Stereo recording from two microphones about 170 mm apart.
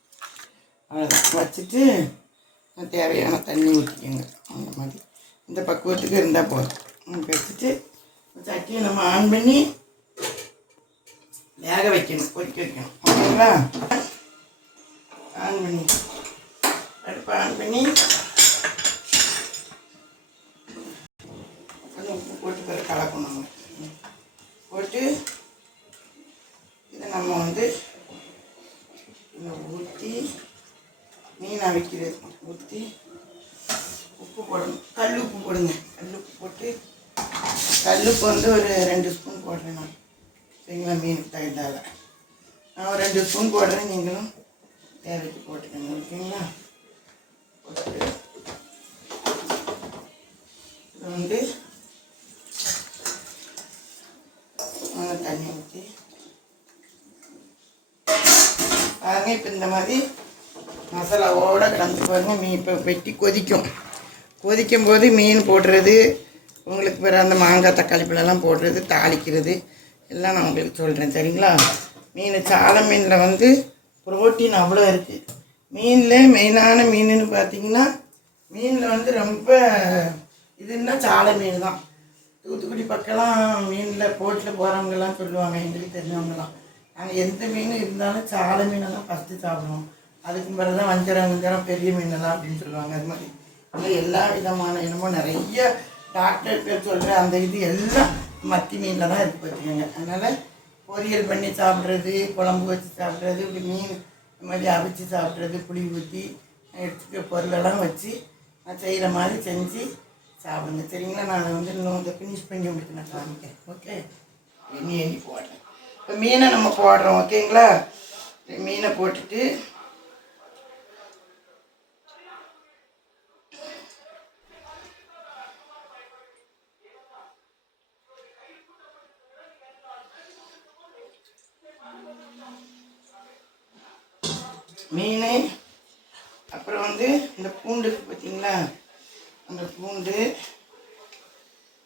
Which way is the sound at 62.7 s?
60° left (ahead or behind).